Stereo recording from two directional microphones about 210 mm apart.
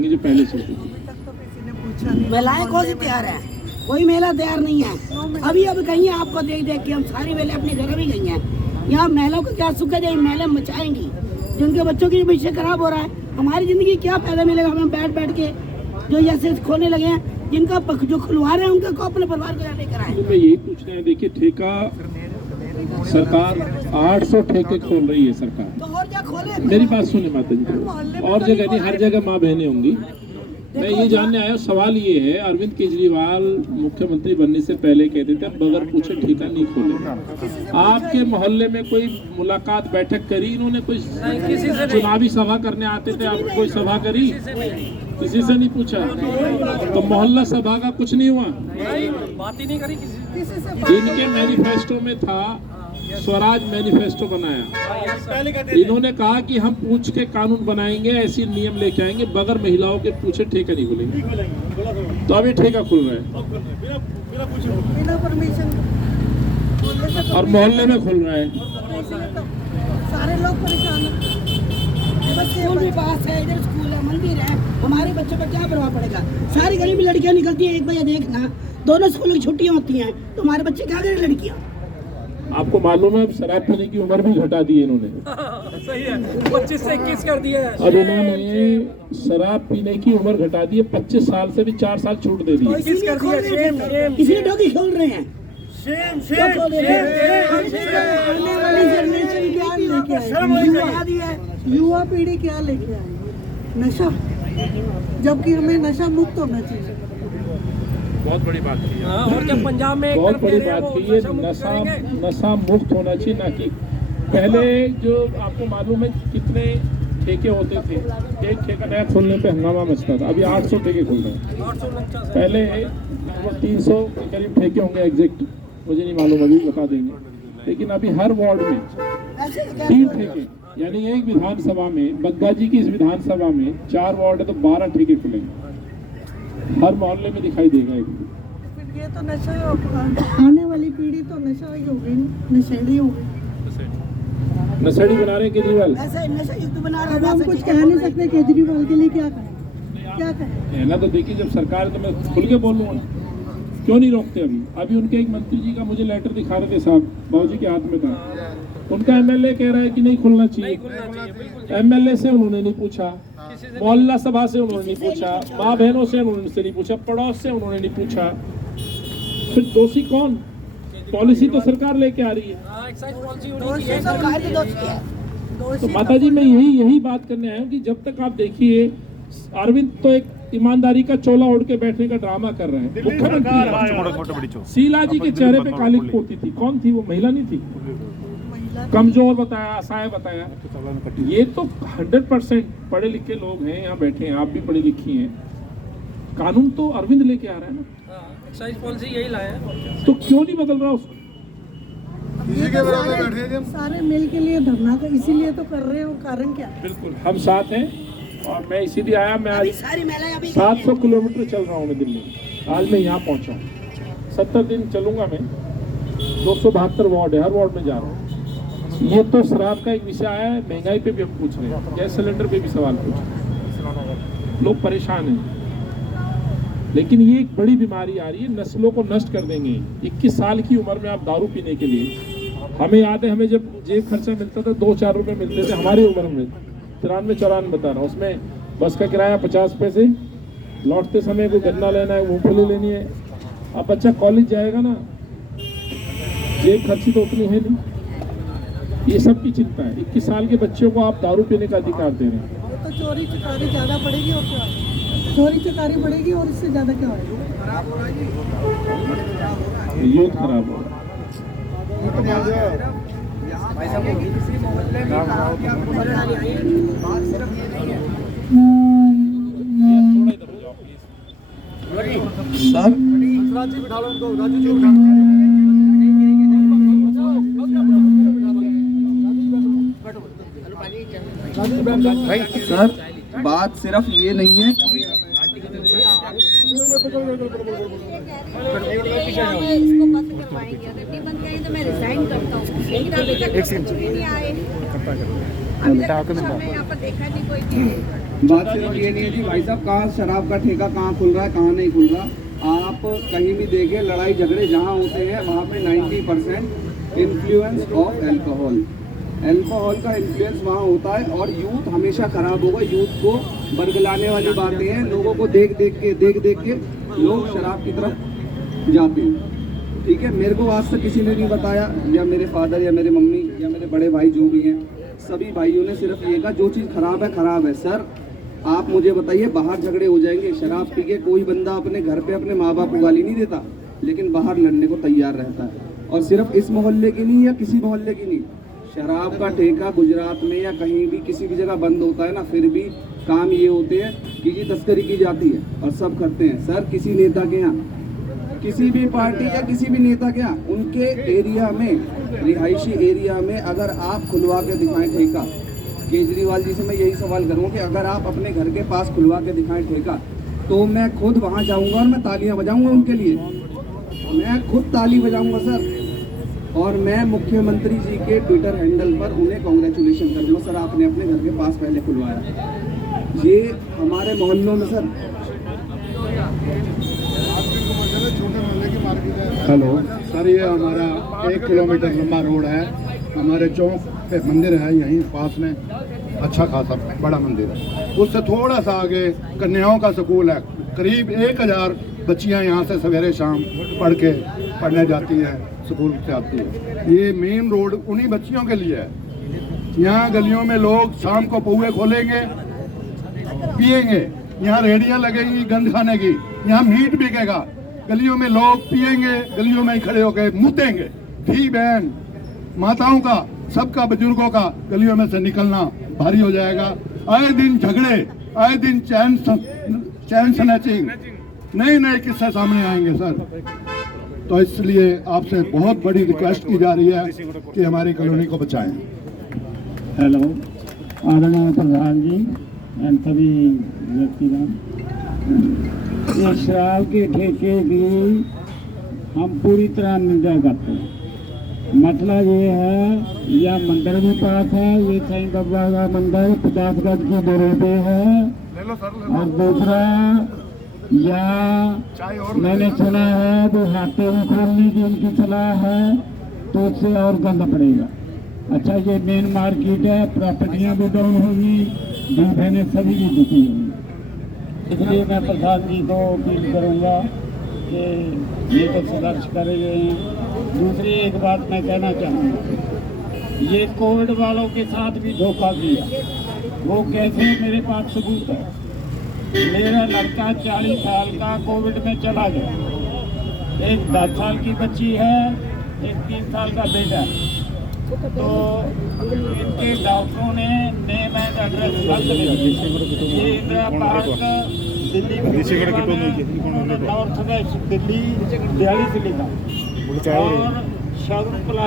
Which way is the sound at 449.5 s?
25° left (ahead or behind).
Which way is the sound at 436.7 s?
30° left (ahead or behind).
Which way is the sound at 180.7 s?
25° right (ahead or behind).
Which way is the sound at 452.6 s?
25° left (ahead or behind).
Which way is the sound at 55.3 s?
25° left (ahead or behind).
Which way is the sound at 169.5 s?
30° right (ahead or behind).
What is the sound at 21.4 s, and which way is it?
Speech, 55° right (ahead or behind).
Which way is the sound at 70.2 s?
15° left (ahead or behind).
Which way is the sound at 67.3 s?
50° right (ahead or behind).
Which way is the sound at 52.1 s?
50° right (ahead or behind).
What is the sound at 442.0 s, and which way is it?
Speech, 35° left (ahead or behind).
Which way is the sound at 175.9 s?
25° right (ahead or behind).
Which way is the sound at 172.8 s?
20° right (ahead or behind).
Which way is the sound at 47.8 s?
50° right (ahead or behind).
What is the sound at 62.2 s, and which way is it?
Speech, 50° right (ahead or behind).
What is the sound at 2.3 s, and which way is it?
A man's voice, 20° left (ahead or behind).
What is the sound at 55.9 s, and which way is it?
Speech, 50° right (ahead or behind).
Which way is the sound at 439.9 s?
30° left (ahead or behind).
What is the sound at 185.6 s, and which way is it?
Speech, 10° right (ahead or behind).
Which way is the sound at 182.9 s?
45° right (ahead or behind).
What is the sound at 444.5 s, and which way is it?
Music, 25° left (ahead or behind).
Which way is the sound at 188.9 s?
10° right (ahead or behind).